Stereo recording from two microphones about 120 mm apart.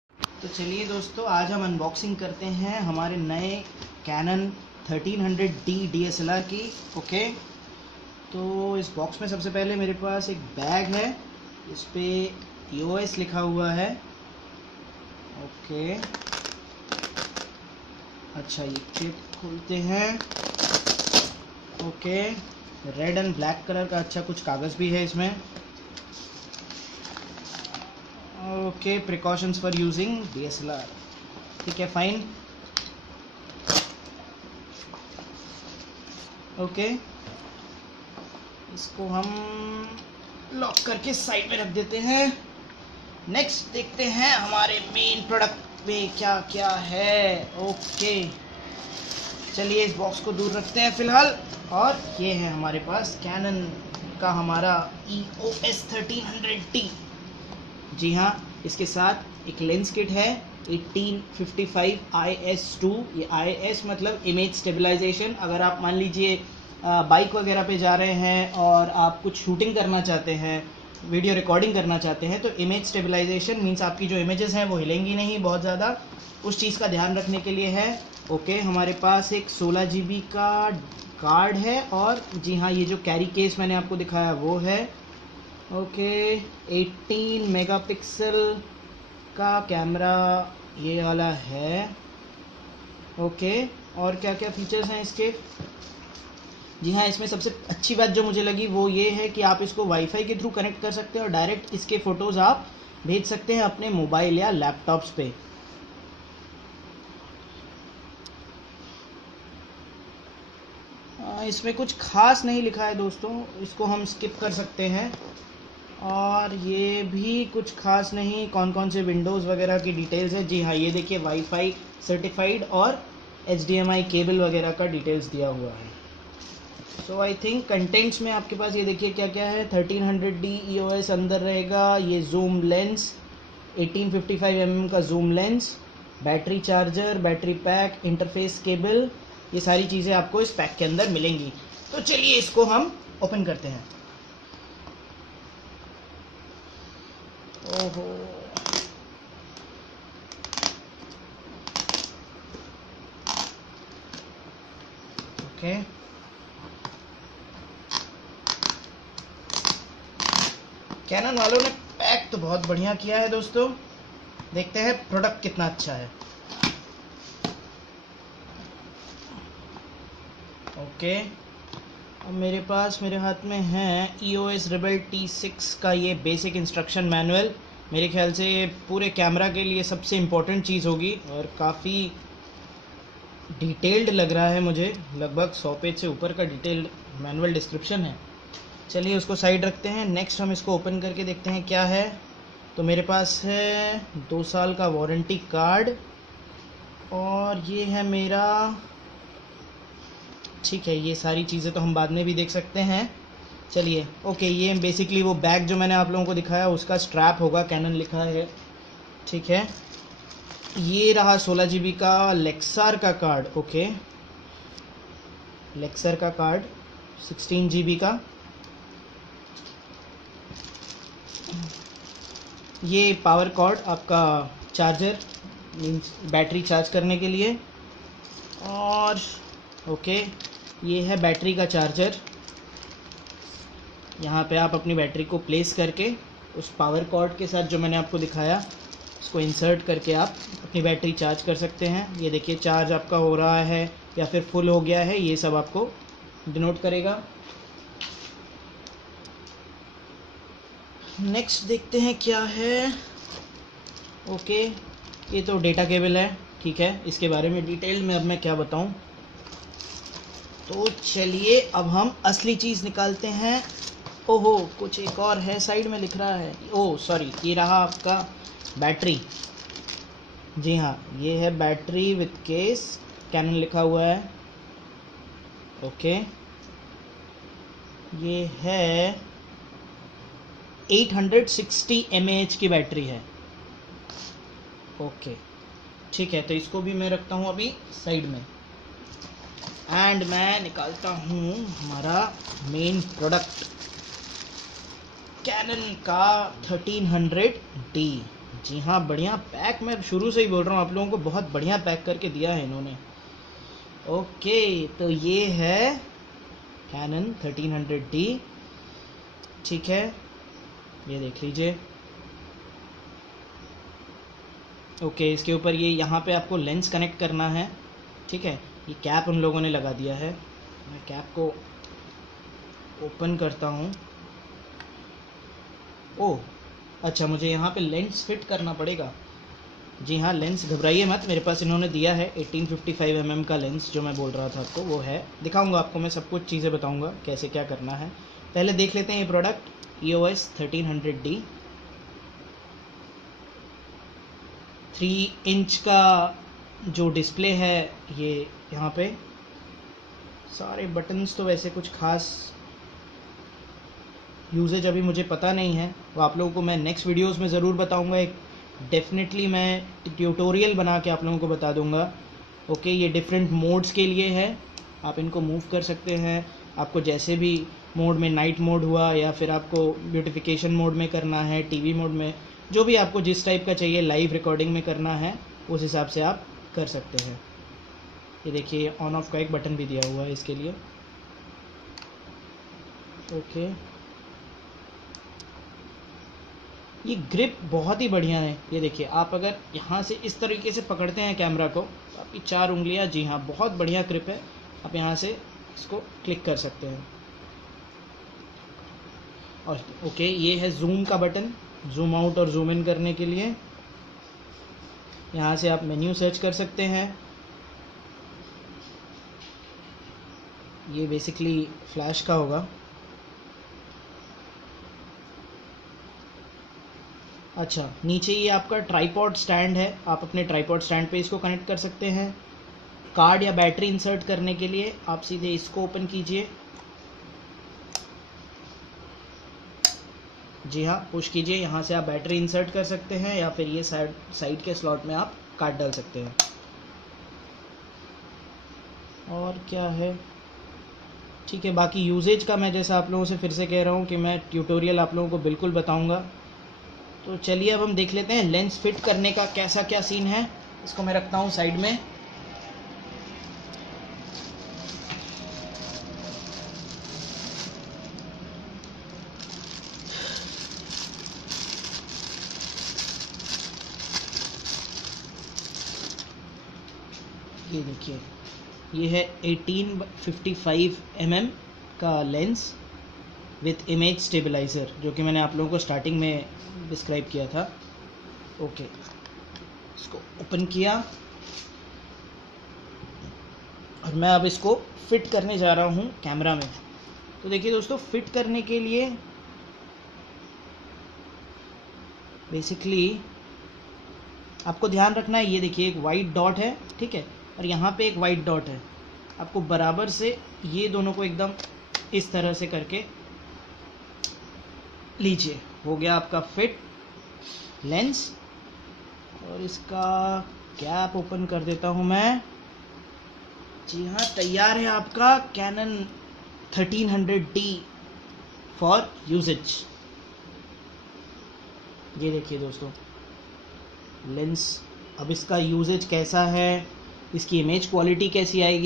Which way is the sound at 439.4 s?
70° left (ahead or behind).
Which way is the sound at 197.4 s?
90° left.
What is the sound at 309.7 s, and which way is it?
Speech, 80° left.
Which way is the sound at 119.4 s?
30° left (ahead or behind).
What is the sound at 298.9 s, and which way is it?
A man's voice, 60° left (ahead or behind).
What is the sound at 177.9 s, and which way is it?
Speech, 75° left (ahead or behind).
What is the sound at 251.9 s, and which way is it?
Speech, 55° left (ahead or behind).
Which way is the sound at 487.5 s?
60° left (ahead or behind).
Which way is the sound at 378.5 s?
75° left (ahead or behind).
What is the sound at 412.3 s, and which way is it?
Speech, 35° left (ahead or behind).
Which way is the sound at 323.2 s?
60° left (ahead or behind).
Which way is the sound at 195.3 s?
85° left.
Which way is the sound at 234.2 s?
65° left (ahead or behind).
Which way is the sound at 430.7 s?
60° left (ahead or behind).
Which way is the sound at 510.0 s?
65° left (ahead or behind).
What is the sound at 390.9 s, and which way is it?
A man's voice, 60° left (ahead or behind).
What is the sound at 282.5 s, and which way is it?
Speech, 65° left (ahead or behind).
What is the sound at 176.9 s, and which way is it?
Speech, 65° left (ahead or behind).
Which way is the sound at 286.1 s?
65° left (ahead or behind).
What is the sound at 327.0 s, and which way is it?
Speech, 70° left (ahead or behind).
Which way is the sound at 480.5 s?
60° left (ahead or behind).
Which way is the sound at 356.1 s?
70° left (ahead or behind).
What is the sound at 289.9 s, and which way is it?
Speech, 65° left (ahead or behind).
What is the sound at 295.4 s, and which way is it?
Speech, 45° left (ahead or behind).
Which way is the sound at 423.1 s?
85° left.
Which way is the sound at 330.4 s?
65° left (ahead or behind).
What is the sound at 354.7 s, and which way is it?
Speech, 90° left.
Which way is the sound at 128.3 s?
60° left (ahead or behind).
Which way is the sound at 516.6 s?
65° left (ahead or behind).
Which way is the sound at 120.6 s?
80° left.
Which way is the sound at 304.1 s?
55° left (ahead or behind).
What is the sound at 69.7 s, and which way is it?
Speech, 90° left.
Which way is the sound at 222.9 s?
90° left.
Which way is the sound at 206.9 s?
80° left.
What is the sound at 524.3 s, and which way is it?
Speech, 90° left.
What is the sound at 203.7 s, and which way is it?
A man's voice, 65° left (ahead or behind).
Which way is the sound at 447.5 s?
65° left (ahead or behind).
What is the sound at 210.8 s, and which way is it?
Speech, 90° left.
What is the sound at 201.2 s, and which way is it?
A woman's voice, 75° left (ahead or behind).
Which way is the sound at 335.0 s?
80° left.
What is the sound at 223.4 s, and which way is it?
Speech, 75° left (ahead or behind).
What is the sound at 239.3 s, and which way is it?
Speech, 75° left (ahead or behind).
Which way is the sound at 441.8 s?
70° left (ahead or behind).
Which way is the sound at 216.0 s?
80° left.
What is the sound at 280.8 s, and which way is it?
A woman's voice, 90° left.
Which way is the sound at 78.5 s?
60° left (ahead or behind).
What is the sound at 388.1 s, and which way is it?
Speech, 60° left (ahead or behind).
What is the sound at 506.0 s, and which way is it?
Speech, 55° left (ahead or behind).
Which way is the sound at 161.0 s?
65° left (ahead or behind).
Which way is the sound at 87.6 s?
90° left.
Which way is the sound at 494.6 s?
75° left (ahead or behind).